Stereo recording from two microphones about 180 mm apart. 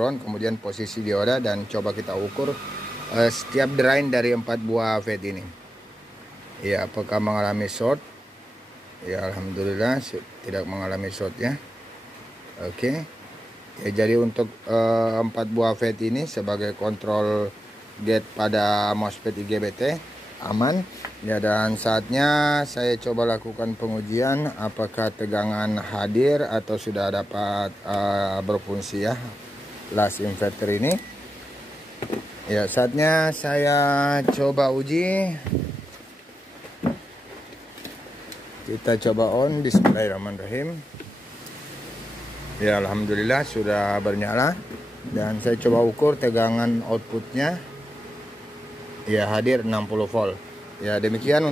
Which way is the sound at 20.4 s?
20° left (ahead or behind).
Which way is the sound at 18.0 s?
Centre (ahead or behind).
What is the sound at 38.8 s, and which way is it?
Speech, 20° left (ahead or behind).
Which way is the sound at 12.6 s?
5° right (ahead or behind).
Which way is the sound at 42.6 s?
5° left (ahead or behind).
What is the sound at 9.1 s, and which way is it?
Speech, 5° right (ahead or behind).